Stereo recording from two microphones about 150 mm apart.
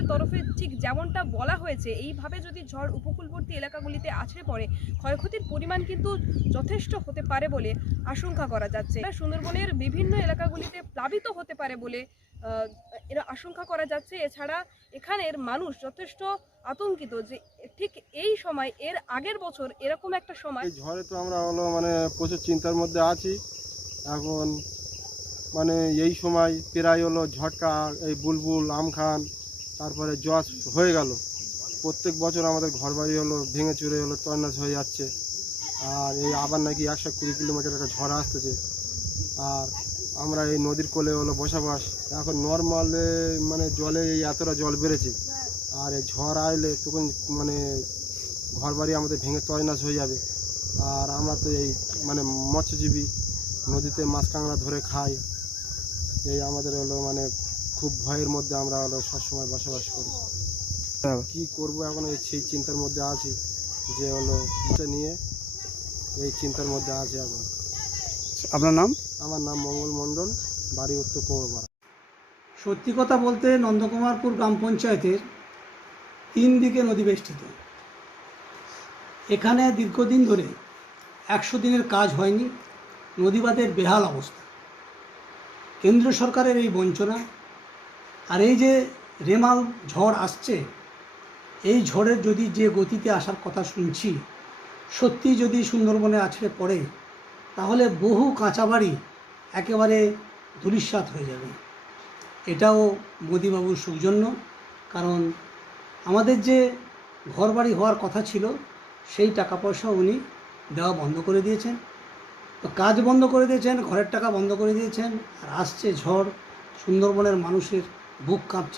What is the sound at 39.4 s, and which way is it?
Cricket, 5° left (ahead or behind).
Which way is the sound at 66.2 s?
5° left (ahead or behind).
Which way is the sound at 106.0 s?
Centre (ahead or behind).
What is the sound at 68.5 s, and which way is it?
Speech, 10° left (ahead or behind).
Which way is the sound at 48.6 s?
5° left (ahead or behind).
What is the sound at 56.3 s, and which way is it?
Cricket, 5° left (ahead or behind).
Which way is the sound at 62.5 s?
5° left (ahead or behind).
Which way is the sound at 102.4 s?
Centre (ahead or behind).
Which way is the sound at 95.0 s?
Centre (ahead or behind).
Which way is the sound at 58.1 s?
5° left (ahead or behind).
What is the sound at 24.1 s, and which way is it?
Cricket, centre (ahead or behind).